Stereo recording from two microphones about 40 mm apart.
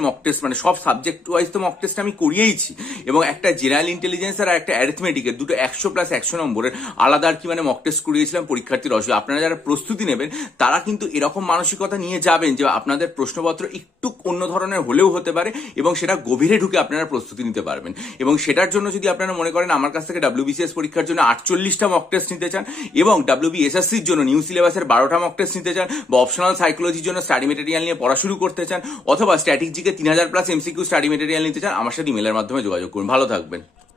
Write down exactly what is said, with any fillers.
Mock test মানে সব subject wise তো মক টেস্ট আমি করিয়েইছি, এবং একটা জেনারেল ইন্টেলিজেন্স আর একটা অ্যারিথমেটিকের দুটো একশো প্লাস একশো নম্বরের আলাদা আর কি মানে মক টেস্ট করিয়েছিলাম পরীক্ষার্থীর অসুবিধা। আপনারা যারা প্রস্তুতি নেবেন তারা কিন্তু এরকম মানসিকতা নিয়ে যাবেন যে আপনাদের প্রশ্নপত্র একটু অন্য ধরনের হলেও হতে পারে এবং সেটা গভীরে ঢুকে আপনারা প্রস্তুতি নিতে পারবেন। এবং সেটার জন্য যদি আপনারা মনে করেন আমার কাছ থেকে ডাব্লিউবিসিএস পরীক্ষার জন্য আটচল্লিশটা মক টেস্ট নিতে চান এবং ডাব্লিউবিএসএসসির জন্য নিউ সিলেবাসের বারোটা মক টেস্ট নিতে চান, বা অপশনাল সাইকোলজির জন্য স্টাডি মেটেরিয়াল নিয়ে পড়া শুরু করতে চান, অথবা স্ট্র্যাটেজিকে তিন হাজার প্লাস এমসিকিউ স্টাডি মেটেরিয়াল নিতে চান, আমার সাথে ইমেলের মাধ্যমে যোগাযোগ করুন। ভালো থাকবেন।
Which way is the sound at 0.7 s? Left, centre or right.
Left.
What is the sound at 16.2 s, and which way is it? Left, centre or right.
Speech, left.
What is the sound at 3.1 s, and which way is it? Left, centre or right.
Speech, centre.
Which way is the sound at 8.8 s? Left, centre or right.
Centre.